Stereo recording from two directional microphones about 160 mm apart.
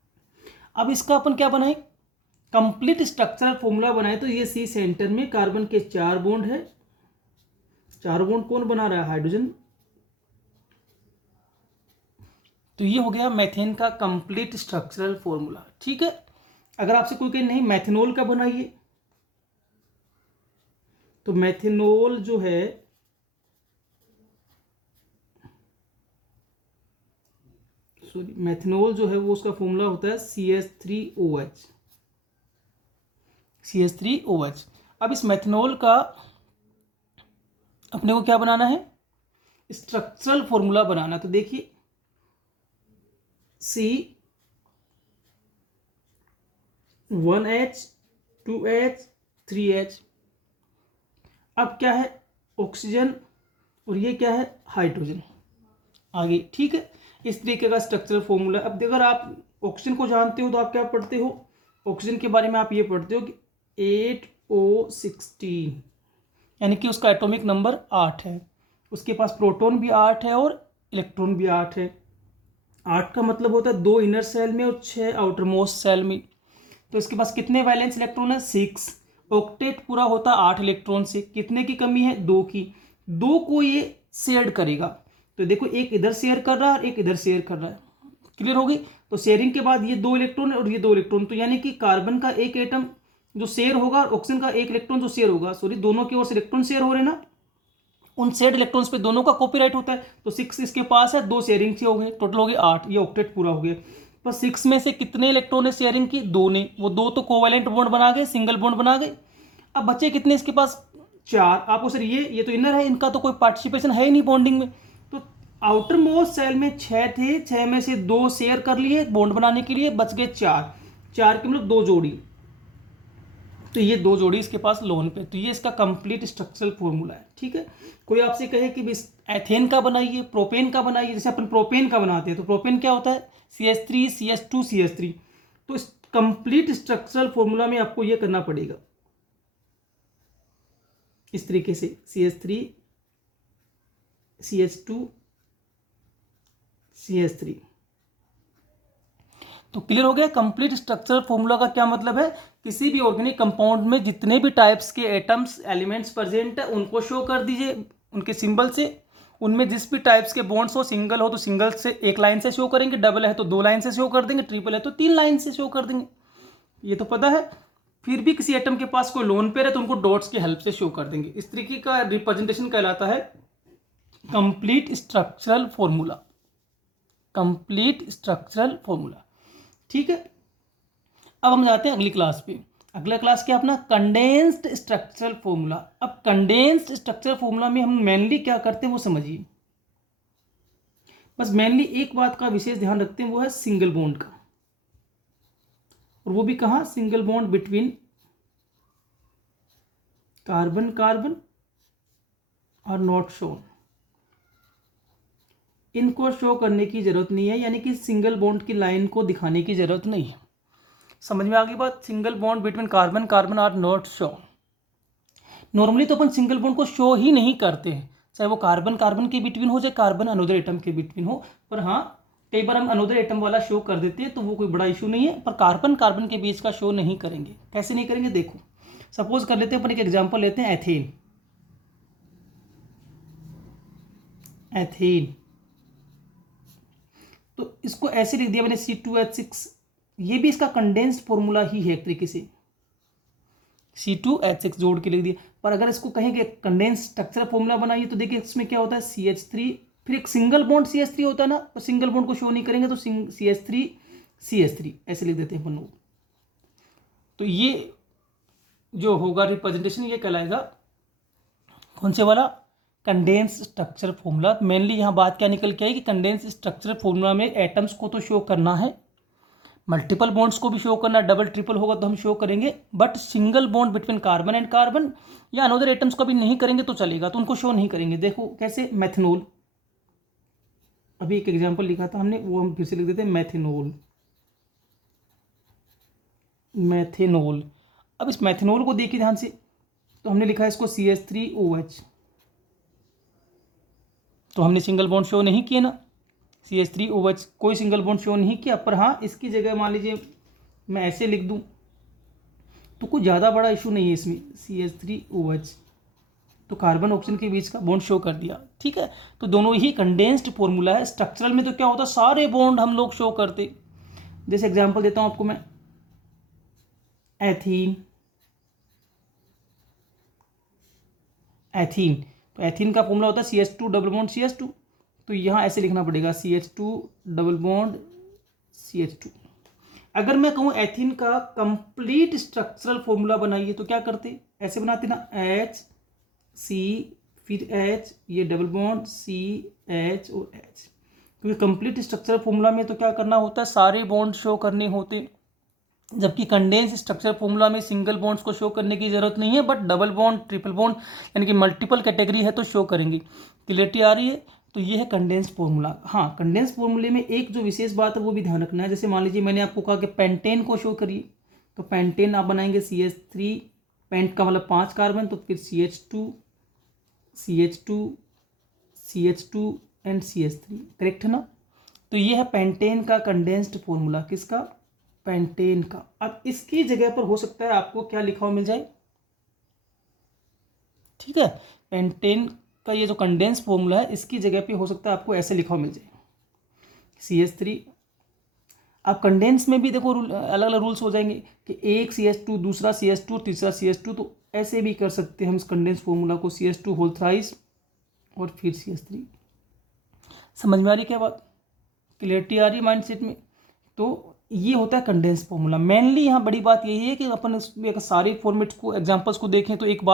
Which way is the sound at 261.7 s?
35° right (ahead or behind).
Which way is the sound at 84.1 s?
30° right (ahead or behind).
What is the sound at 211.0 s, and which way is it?
Speech, 20° right (ahead or behind).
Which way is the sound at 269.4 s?
30° right (ahead or behind).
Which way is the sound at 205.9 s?
65° right (ahead or behind).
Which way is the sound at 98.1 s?
50° right (ahead or behind).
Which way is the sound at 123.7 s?
55° right (ahead or behind).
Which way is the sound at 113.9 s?
40° right (ahead or behind).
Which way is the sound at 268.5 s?
35° right (ahead or behind).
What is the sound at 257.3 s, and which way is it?
Speech, 45° right (ahead or behind).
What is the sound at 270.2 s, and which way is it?
Speech, 35° right (ahead or behind).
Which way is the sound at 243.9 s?
45° right (ahead or behind).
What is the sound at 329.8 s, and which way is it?
Speech, 45° right (ahead or behind).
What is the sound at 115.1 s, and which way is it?
A woman's voice, 50° right (ahead or behind).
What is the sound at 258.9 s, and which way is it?
Speech, 35° right (ahead or behind).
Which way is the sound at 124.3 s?
45° right (ahead or behind).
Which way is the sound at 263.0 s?
50° right (ahead or behind).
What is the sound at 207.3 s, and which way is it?
Speech, 80° right.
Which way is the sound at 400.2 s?
40° right (ahead or behind).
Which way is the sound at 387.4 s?
60° right (ahead or behind).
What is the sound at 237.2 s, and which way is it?
Speech, 60° right (ahead or behind).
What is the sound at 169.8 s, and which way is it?
Speech, 25° right (ahead or behind).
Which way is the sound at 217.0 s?
35° right (ahead or behind).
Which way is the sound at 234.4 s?
60° right (ahead or behind).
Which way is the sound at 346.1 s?
40° right (ahead or behind).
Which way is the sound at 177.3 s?
30° right (ahead or behind).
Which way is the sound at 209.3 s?
70° right (ahead or behind).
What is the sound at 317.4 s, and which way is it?
Speech, 65° right (ahead or behind).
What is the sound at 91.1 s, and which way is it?
Speech, 55° right (ahead or behind).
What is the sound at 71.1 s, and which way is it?
Speech, 55° right (ahead or behind).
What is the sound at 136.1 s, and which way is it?
Speech, 55° right (ahead or behind).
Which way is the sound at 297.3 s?
55° right (ahead or behind).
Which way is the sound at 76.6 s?
55° right (ahead or behind).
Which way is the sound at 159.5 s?
30° right (ahead or behind).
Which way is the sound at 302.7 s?
65° right (ahead or behind).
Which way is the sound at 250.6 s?
65° right (ahead or behind).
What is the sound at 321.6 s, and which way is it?
Speech, 55° right (ahead or behind).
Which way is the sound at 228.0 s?
50° right (ahead or behind).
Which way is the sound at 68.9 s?
55° right (ahead or behind).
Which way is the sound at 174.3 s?
45° right (ahead or behind).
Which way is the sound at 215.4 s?
55° right (ahead or behind).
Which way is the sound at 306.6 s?
65° right (ahead or behind).